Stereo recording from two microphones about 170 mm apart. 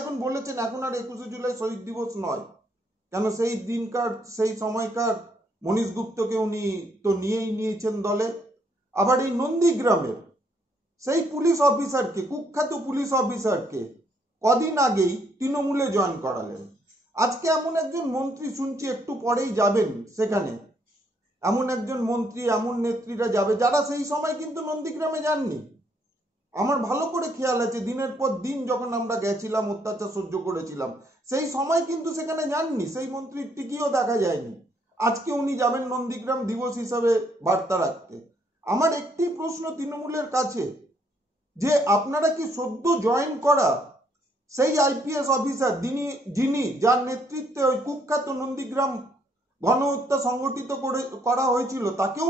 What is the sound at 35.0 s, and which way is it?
A man's voice, 15° right (ahead or behind).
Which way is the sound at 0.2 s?
15° right (ahead or behind).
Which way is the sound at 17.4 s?
15° right (ahead or behind).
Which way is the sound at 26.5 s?
15° right (ahead or behind).